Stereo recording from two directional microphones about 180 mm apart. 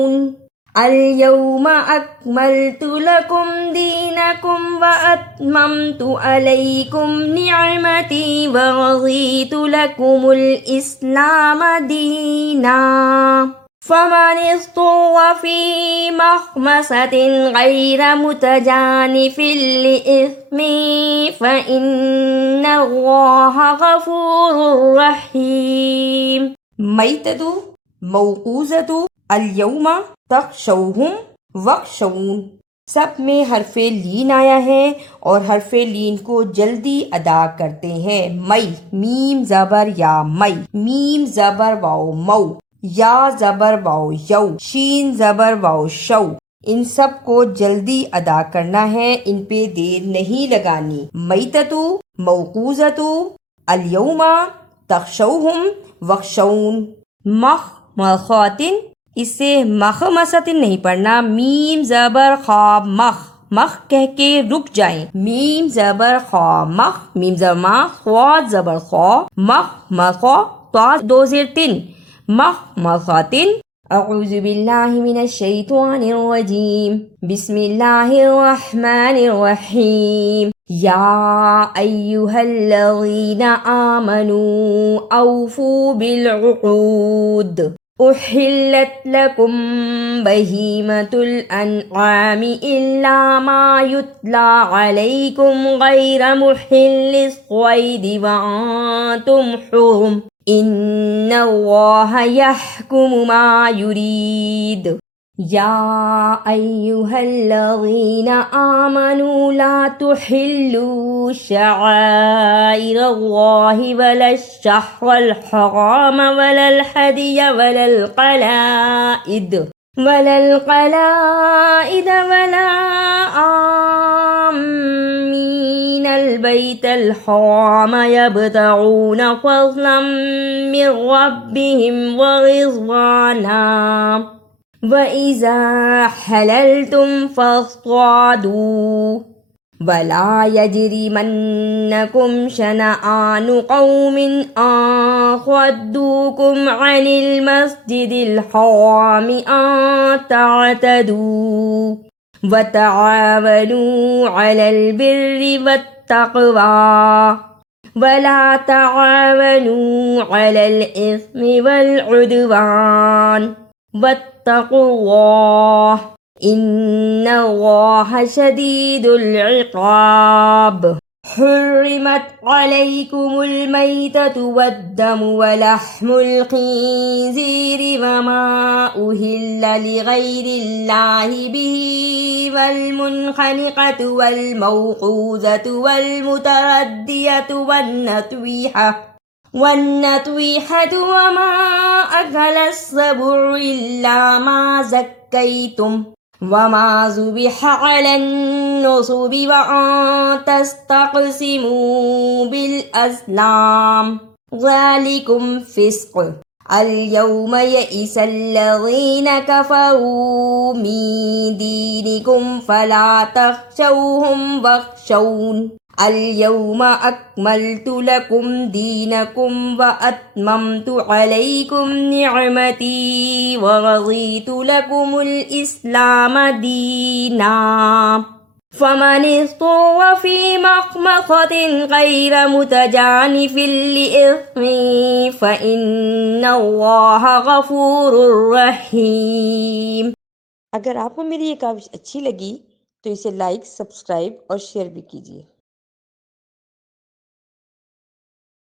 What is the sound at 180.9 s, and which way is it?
Music, 20° right (ahead or behind).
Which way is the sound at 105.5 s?
10° right (ahead or behind).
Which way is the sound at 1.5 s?
10° right (ahead or behind).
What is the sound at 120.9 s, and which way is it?
Female singing, 10° right (ahead or behind).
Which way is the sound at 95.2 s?
5° right (ahead or behind).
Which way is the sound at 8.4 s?
Centre (ahead or behind).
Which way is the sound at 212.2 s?
15° right (ahead or behind).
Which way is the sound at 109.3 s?
5° right (ahead or behind).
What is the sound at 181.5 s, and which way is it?
Mantra, 20° right (ahead or behind).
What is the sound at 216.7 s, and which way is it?
Speech, 10° right (ahead or behind).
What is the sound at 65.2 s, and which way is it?
Speech, 20° right (ahead or behind).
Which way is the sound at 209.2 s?
25° right (ahead or behind).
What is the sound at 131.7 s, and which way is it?
Speech, 5° right (ahead or behind).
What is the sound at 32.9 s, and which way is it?
Speech, 25° right (ahead or behind).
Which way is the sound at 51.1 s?
20° right (ahead or behind).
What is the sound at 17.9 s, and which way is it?
Speech, 5° right (ahead or behind).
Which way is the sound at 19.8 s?
10° right (ahead or behind).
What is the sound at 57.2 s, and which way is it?
Speech, 5° right (ahead or behind).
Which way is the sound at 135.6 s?
10° right (ahead or behind).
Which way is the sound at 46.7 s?
25° right (ahead or behind).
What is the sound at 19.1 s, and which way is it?
Child singing, 45° right (ahead or behind).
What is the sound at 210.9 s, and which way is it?
Music, 60° right (ahead or behind).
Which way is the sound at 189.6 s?
20° right (ahead or behind).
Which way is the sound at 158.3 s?
10° right (ahead or behind).